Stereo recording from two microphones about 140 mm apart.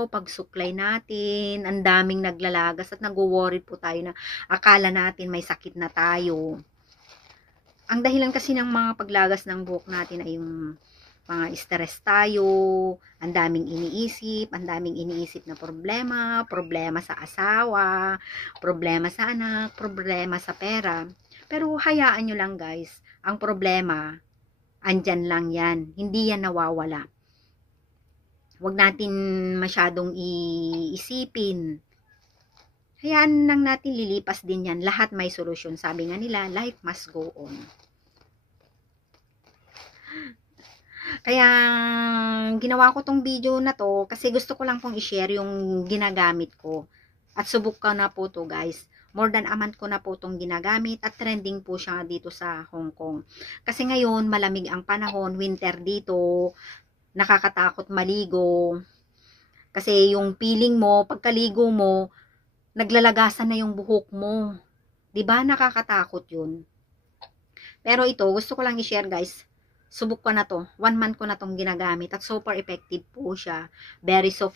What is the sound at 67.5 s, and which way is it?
A woman's voice, 25° right (ahead or behind).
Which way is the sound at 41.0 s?
25° right (ahead or behind).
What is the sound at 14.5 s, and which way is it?
Speech, 30° right (ahead or behind).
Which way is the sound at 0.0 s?
25° right (ahead or behind).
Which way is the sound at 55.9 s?
25° right (ahead or behind).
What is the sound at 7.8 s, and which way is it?
Speech, 30° right (ahead or behind).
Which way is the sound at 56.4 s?
15° right (ahead or behind).